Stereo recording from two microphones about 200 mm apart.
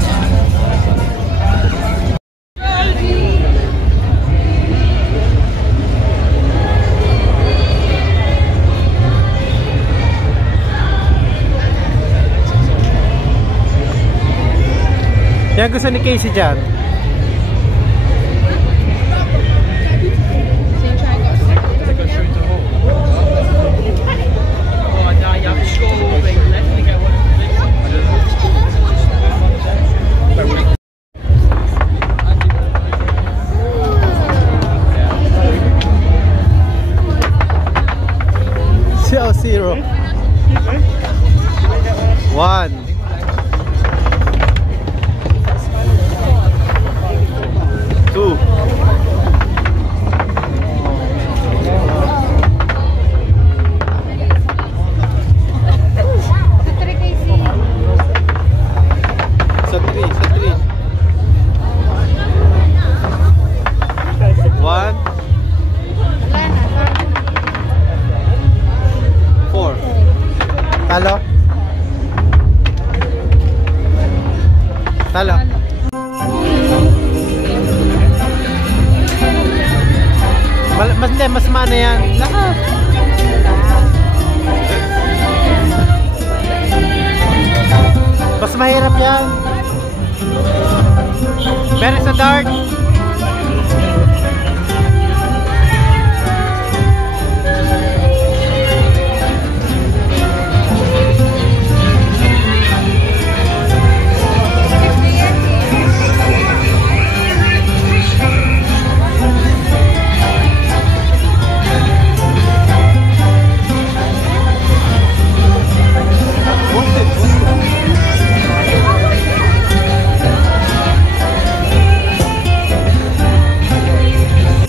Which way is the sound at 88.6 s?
15° right (ahead or behind).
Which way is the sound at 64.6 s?
5° left (ahead or behind).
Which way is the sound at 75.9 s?
Centre (ahead or behind).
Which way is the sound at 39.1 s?
15° left (ahead or behind).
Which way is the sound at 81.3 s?
5° left (ahead or behind).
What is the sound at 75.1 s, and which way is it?
Music, centre (ahead or behind).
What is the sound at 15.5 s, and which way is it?
Speech, 10° right (ahead or behind).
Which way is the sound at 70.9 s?
15° left (ahead or behind).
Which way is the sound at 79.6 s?
Centre (ahead or behind).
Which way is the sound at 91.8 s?
5° right (ahead or behind).